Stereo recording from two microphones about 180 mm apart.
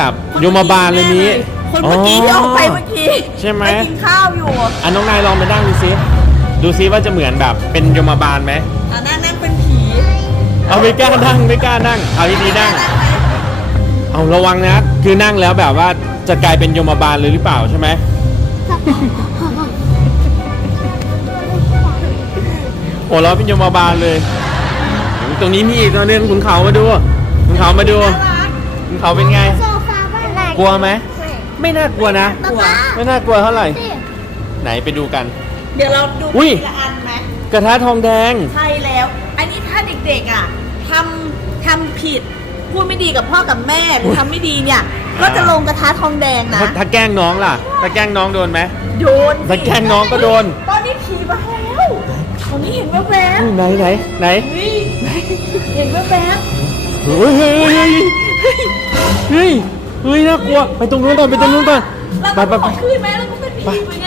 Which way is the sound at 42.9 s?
25° right (ahead or behind).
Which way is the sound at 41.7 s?
75° right (ahead or behind).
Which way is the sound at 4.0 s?
15° right (ahead or behind).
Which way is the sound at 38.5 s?
75° right (ahead or behind).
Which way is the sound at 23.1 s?
Centre (ahead or behind).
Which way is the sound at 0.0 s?
Centre (ahead or behind).